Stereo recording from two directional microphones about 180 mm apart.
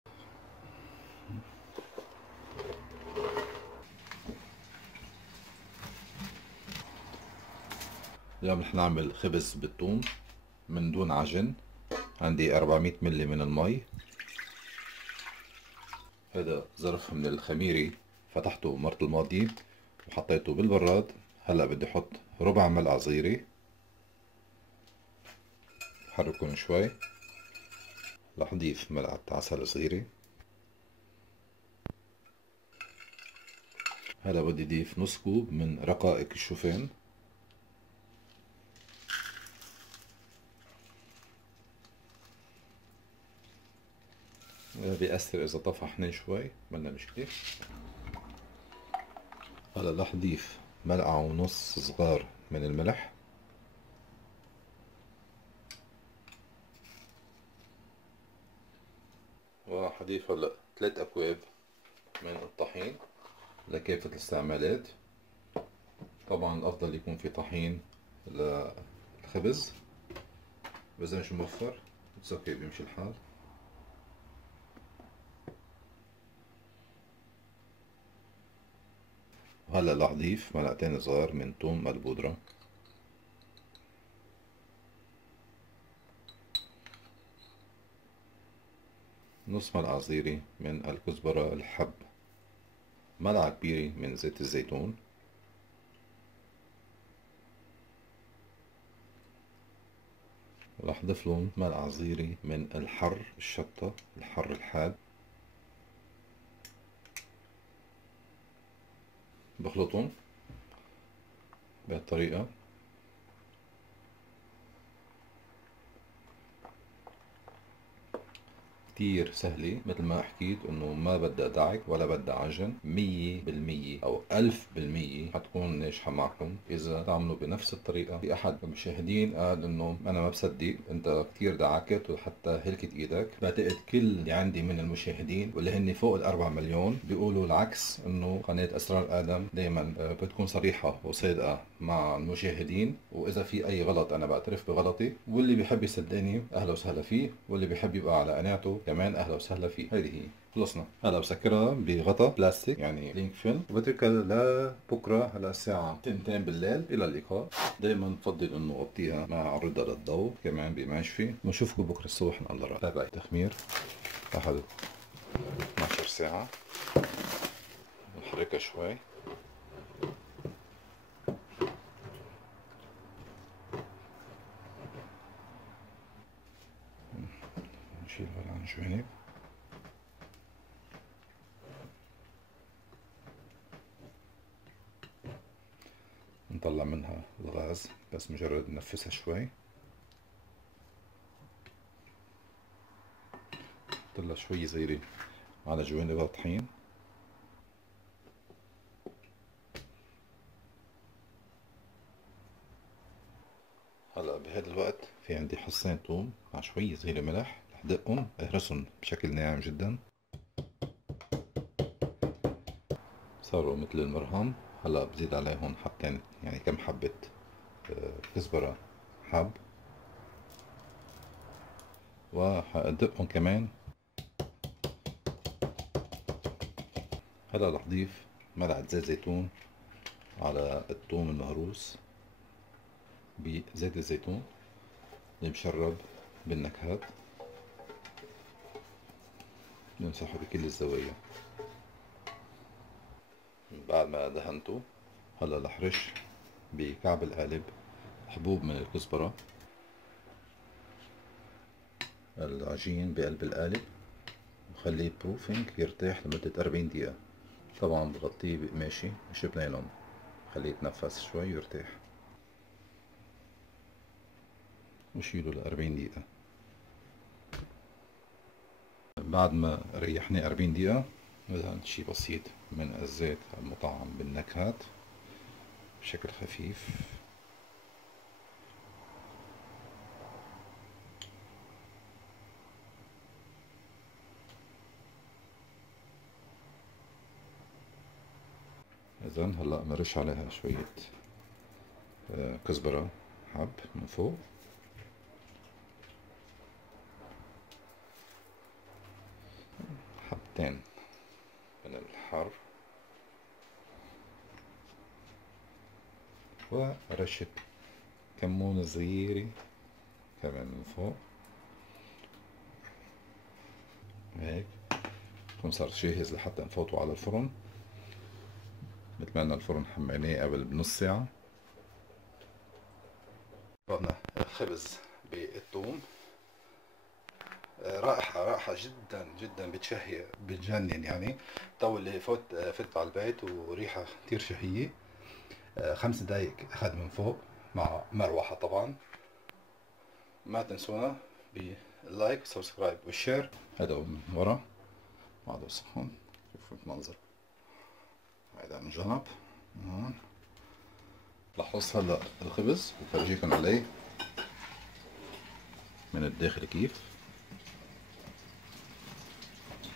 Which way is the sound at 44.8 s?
45° right (ahead or behind).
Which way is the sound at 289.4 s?
30° left (ahead or behind).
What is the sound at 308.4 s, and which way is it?
Speech, 35° left (ahead or behind).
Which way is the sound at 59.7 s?
40° right (ahead or behind).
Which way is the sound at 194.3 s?
55° right (ahead or behind).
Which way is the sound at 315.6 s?
40° left (ahead or behind).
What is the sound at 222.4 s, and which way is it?
Speech, 45° left (ahead or behind).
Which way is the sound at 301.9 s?
40° left (ahead or behind).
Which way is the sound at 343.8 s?
30° left (ahead or behind).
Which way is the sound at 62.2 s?
60° right (ahead or behind).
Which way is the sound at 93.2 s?
45° right (ahead or behind).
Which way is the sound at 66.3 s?
70° right (ahead or behind).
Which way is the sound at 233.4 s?
40° left (ahead or behind).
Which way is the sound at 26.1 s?
35° left (ahead or behind).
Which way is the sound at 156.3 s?
30° right (ahead or behind).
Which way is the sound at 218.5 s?
50° left (ahead or behind).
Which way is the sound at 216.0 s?
40° left (ahead or behind).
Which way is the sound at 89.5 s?
50° right (ahead or behind).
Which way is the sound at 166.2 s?
45° left (ahead or behind).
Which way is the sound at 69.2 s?
55° right (ahead or behind).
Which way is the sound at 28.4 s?
45° left (ahead or behind).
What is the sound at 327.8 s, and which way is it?
Speech, centre (ahead or behind).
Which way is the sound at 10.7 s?
30° right (ahead or behind).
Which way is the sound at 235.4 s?
35° left (ahead or behind).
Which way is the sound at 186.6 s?
55° right (ahead or behind).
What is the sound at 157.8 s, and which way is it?
Speech, 30° right (ahead or behind).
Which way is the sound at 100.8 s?
50° right (ahead or behind).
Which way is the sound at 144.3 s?
55° right (ahead or behind).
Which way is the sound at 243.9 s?
40° left (ahead or behind).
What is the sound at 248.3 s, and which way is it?
Speech, 35° left (ahead or behind).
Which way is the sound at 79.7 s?
45° right (ahead or behind).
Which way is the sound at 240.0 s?
40° left (ahead or behind).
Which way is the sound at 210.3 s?
10° left (ahead or behind).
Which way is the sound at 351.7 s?
25° left (ahead or behind).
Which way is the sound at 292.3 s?
40° left (ahead or behind).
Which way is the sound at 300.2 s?
40° left (ahead or behind).